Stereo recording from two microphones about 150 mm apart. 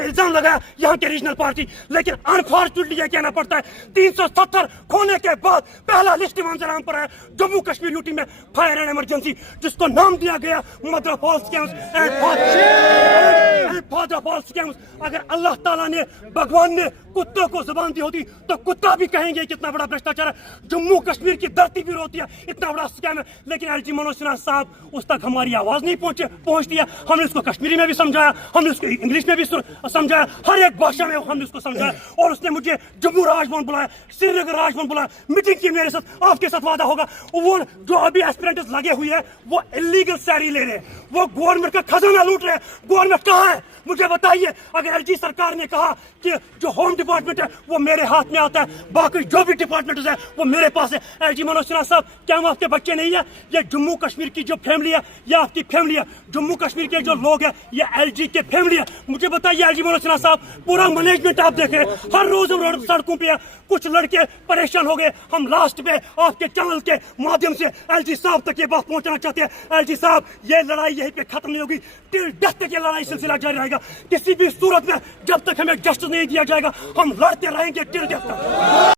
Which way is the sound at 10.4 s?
10° left (ahead or behind).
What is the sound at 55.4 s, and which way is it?
A man's voice, 45° left (ahead or behind).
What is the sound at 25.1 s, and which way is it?
A man's voice, 40° left (ahead or behind).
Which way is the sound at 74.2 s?
45° left (ahead or behind).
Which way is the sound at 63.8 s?
50° left (ahead or behind).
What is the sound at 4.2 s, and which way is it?
Speech, 40° left (ahead or behind).